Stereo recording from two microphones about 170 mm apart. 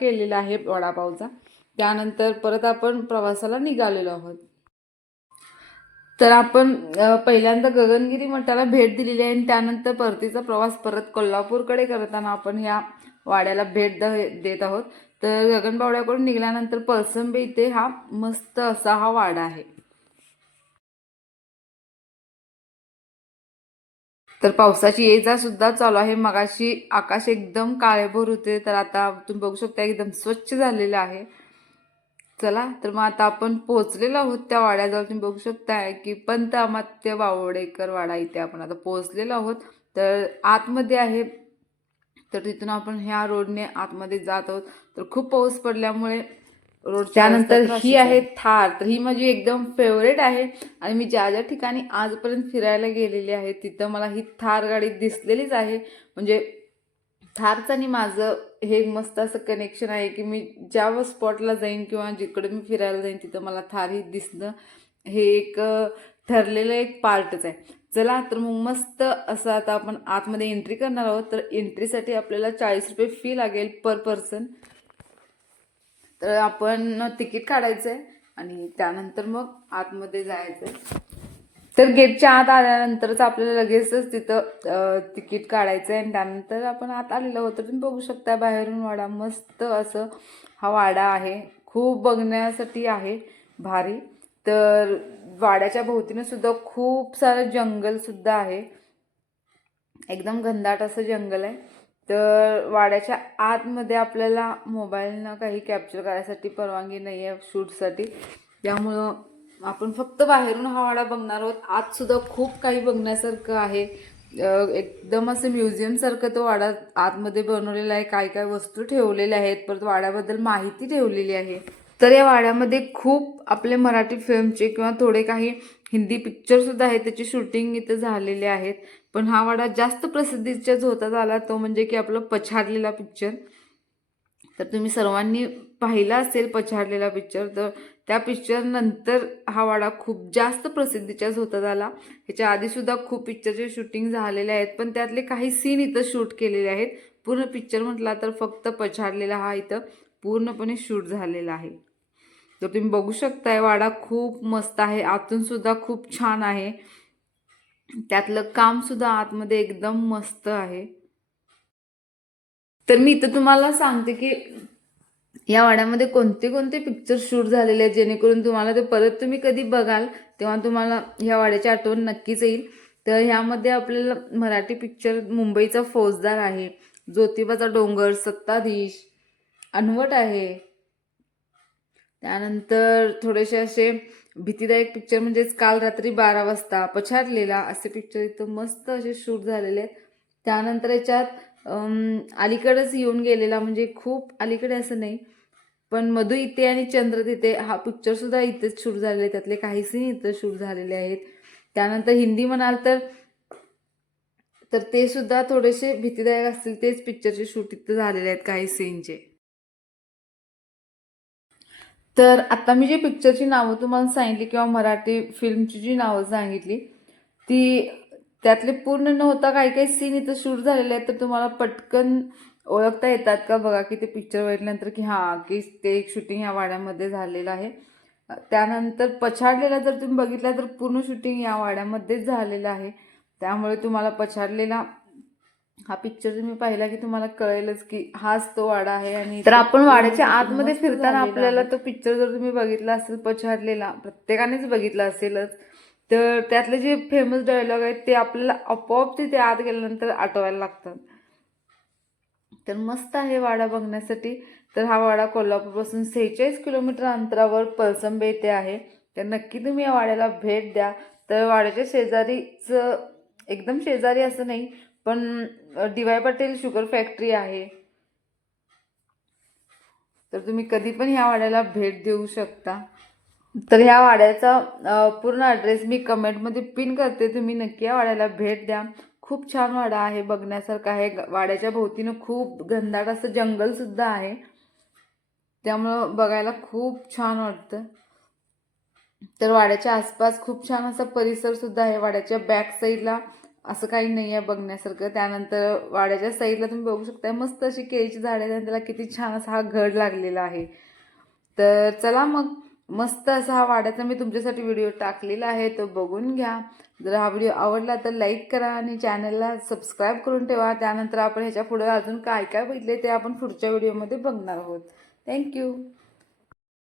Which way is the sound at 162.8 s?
15° left (ahead or behind).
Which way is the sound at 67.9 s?
10° left (ahead or behind).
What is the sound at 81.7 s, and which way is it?
A woman's voice, 10° left (ahead or behind).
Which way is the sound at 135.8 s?
10° left (ahead or behind).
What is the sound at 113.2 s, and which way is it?
A woman's voice, 25° left (ahead or behind).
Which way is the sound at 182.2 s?
25° left (ahead or behind).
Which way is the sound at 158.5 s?
Centre (ahead or behind).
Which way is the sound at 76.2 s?
15° left (ahead or behind).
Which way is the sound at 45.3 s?
10° left (ahead or behind).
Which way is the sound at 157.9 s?
5° left (ahead or behind).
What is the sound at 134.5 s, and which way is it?
A woman's voice, 5° left (ahead or behind).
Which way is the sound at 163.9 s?
40° left (ahead or behind).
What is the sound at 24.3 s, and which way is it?
A woman's voice, 10° left (ahead or behind).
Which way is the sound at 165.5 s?
20° left (ahead or behind).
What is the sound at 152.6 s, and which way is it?
A woman's voice, 5° left (ahead or behind).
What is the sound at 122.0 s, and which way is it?
A woman's voice, centre (ahead or behind).